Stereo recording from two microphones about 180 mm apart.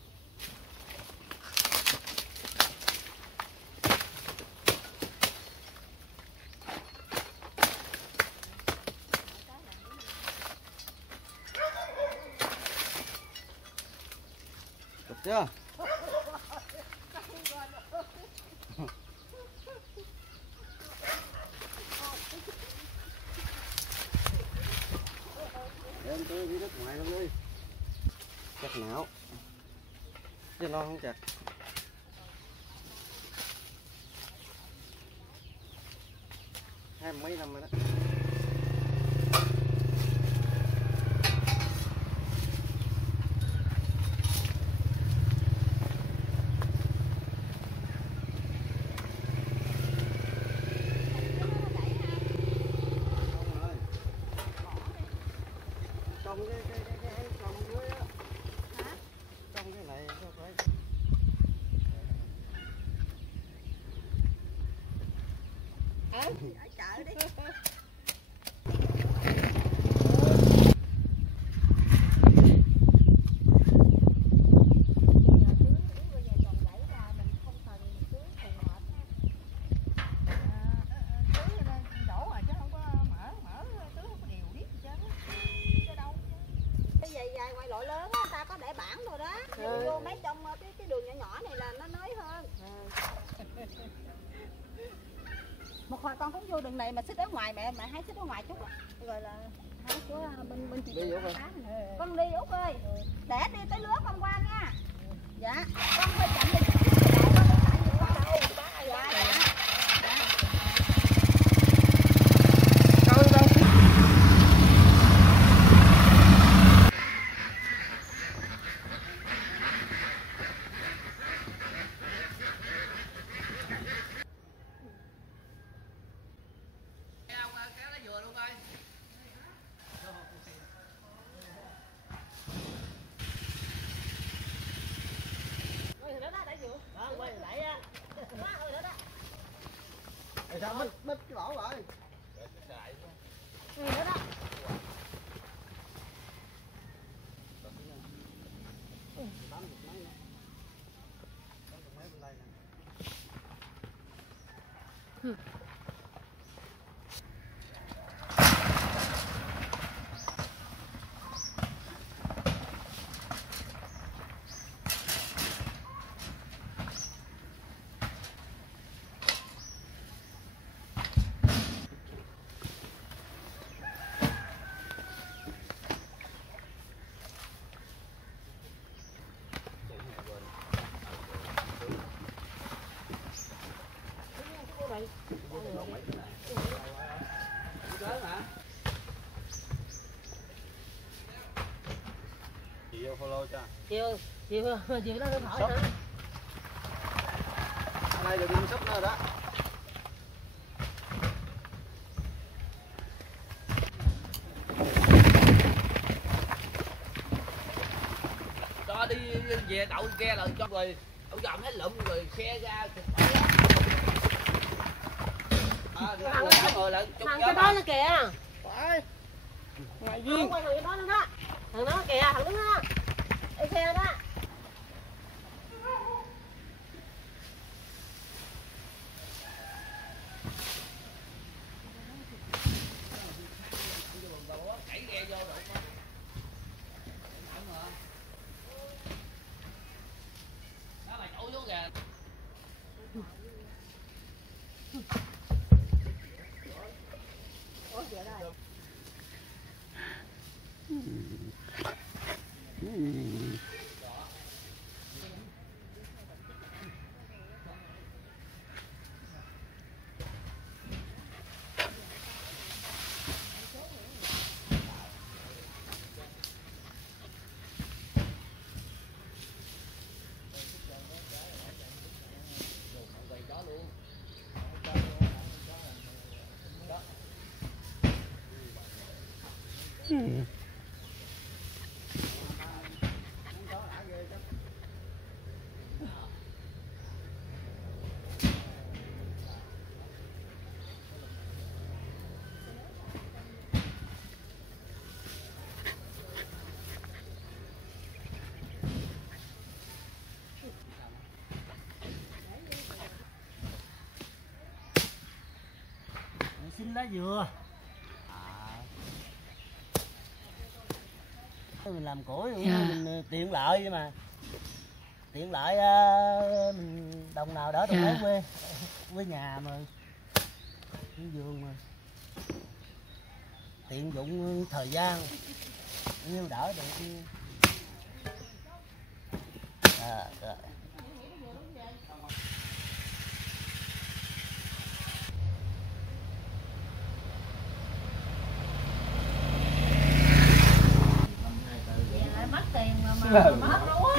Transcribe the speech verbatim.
Được chưa? Để em tới đi đất ngoài luôn đi. Chặt não chứ nó không chặt. Hai mấy năm rồi đó. Trong cái cái cái cái trồng dưới á. Hả? Trong cái này sao phải. Ở chợ đi. Quay lội lớn á, ta có để bảng rồi đó. Ừ. Vô mấy trong cái cái đường nhỏ nhỏ này là nó nới hơn. Ừ. Một hồi con cũng vô đường này mà xích ở ngoài mẹ, mẹ hãy xích ở ngoài chút á. Rồi là hãy của bên bên chị đi Út ơi. Con đi Út ơi. Ừ. Để đi tới lứa con qua nha. Ừ. Dạ. Con hơi chậm đi. Dạ dạ. Sao bít bít cái lỗ rồi. Ừ đó đó. Ừ. Tám được mấy nữa. Tám được mấy bên đây nè. Ừ. chiều follow cho chiều chiều chiều đó hỏi nữa ở đây được năm súp nữa đó. Cho đi về đậu ghe rồi cho rồi ông dòm hết lụm rồi xe ra à, thằng rồi lại cái đó nó kìa phải ngoài viên quay thằng đó đó thằng đó kìa thằng đứng đó đi xe đó. Hmm. Xin lá dừa. Mình làm củi yeah. Mình tiện lợi mà tiện lợi mình đồng nào đỡ đồng yeah. quê quê nhà mà vườn mà tiện dụng thời gian nhiêu đỡ được à, rồi. Mất tiền mà, mà mất lúa.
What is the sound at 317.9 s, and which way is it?
Speech, centre (ahead or behind).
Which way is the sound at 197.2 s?
5° right (ahead or behind).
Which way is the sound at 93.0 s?
15° right (ahead or behind).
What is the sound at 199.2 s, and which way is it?
Clip-clop, 30° right (ahead or behind).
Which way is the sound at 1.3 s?
Centre (ahead or behind).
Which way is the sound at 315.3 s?
15° left (ahead or behind).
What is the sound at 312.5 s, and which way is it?
Speech, centre (ahead or behind).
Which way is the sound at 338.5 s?
30° right (ahead or behind).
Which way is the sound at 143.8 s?
5° left (ahead or behind).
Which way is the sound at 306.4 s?
10° left (ahead or behind).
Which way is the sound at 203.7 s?
45° right (ahead or behind).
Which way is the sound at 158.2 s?
15° right (ahead or behind).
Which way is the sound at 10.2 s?
5° right (ahead or behind).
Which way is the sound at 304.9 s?
5° left (ahead or behind).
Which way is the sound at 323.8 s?
20° left (ahead or behind).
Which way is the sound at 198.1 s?
15° right (ahead or behind).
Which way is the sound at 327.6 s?
5° right (ahead or behind).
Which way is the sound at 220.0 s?
35° left (ahead or behind).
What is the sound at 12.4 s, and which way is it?
Bird, 5° right (ahead or behind).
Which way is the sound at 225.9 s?
55° left (ahead or behind).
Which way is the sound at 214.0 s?
40° right (ahead or behind).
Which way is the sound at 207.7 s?
30° right (ahead or behind).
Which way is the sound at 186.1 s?
Centre (ahead or behind).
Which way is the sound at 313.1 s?
10° left (ahead or behind).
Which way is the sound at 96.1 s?
15° left (ahead or behind).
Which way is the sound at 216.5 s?
35° left (ahead or behind).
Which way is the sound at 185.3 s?
60° right (ahead or behind).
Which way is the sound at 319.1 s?
15° left (ahead or behind).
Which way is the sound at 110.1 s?
10° right (ahead or behind).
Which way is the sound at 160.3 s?
25° right (ahead or behind).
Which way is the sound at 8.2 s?
5° right (ahead or behind).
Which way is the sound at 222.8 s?
50° left (ahead or behind).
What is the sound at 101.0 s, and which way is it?
Speech, 25° right (ahead or behind).